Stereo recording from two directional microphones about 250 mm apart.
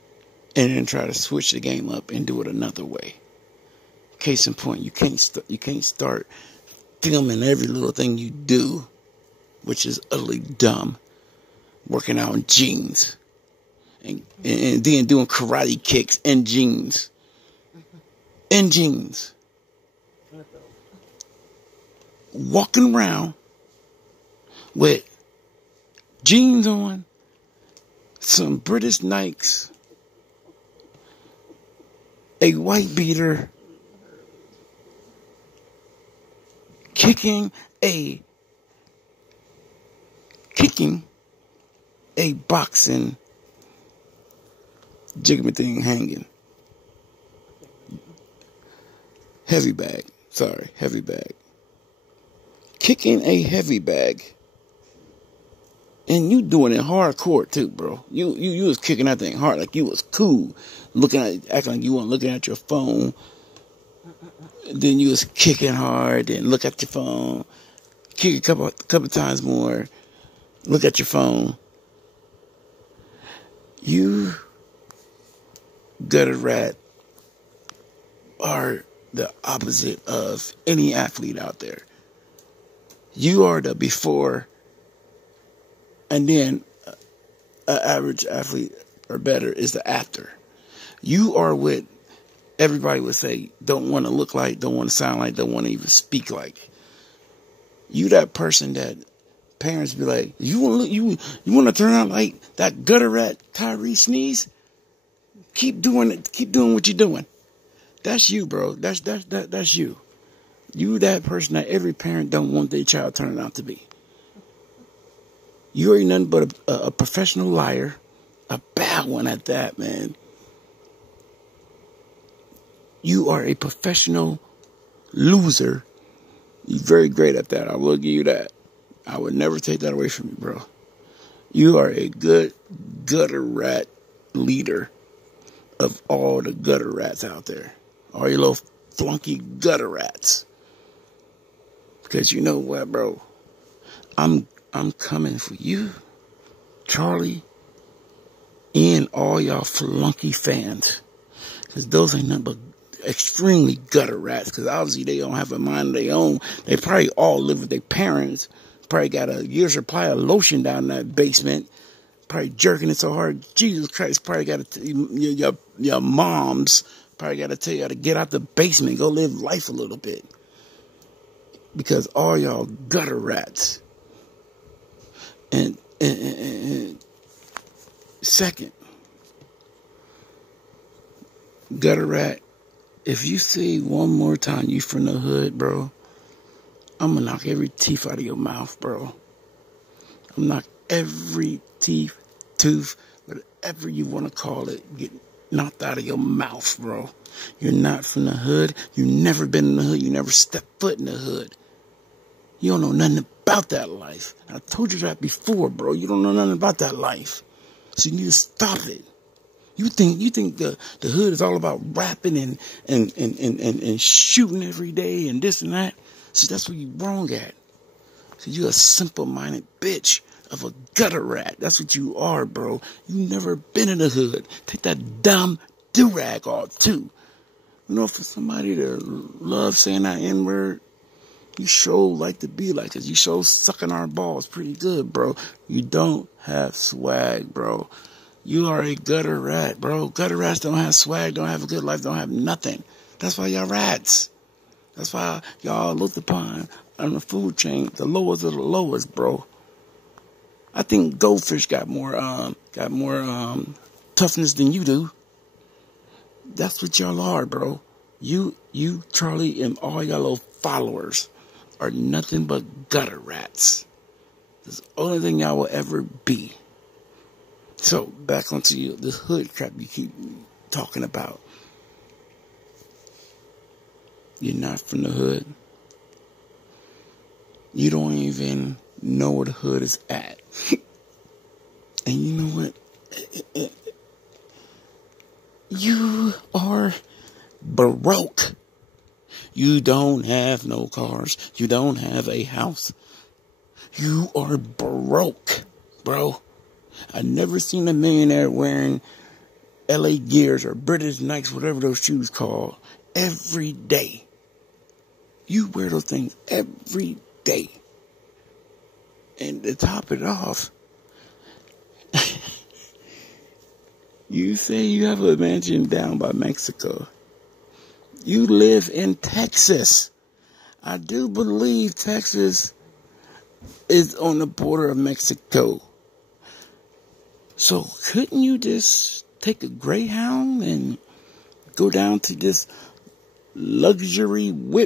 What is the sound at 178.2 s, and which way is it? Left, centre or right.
Speech, centre.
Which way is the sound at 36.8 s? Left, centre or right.
Centre.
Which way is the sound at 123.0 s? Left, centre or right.
Centre.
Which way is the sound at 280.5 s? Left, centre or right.
Centre.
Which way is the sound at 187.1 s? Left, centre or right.
Centre.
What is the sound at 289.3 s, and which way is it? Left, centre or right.
Speech, left.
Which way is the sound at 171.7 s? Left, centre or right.
Centre.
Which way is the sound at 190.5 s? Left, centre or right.
Centre.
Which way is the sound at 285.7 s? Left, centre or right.
Centre.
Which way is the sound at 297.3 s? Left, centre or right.
Centre.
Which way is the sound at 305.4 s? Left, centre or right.
Centre.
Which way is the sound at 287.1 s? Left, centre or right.
Centre.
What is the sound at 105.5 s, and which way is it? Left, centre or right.
Speech, centre.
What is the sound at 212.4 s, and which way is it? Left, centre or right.
Speech, centre.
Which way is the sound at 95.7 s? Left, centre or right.
Centre.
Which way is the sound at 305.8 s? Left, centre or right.
Centre.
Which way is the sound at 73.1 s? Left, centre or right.
Centre.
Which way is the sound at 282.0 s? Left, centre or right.
Centre.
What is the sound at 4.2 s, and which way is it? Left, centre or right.
Speech, centre.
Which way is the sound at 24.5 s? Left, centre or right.
Centre.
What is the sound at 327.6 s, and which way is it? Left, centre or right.
Speech, centre.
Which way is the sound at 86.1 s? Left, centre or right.
Centre.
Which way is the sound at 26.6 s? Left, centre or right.
Centre.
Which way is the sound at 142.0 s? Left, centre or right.
Centre.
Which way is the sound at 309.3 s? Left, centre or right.
Centre.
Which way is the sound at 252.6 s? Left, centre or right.
Centre.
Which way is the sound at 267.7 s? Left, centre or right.
Centre.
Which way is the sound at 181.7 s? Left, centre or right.
Centre.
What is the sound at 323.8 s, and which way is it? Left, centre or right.
Speech, centre.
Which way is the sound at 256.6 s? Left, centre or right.
Centre.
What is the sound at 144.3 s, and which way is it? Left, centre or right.
Speech, right.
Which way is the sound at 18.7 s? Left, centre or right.
Centre.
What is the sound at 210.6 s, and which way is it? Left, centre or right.
Speech, centre.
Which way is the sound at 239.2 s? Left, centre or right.
Centre.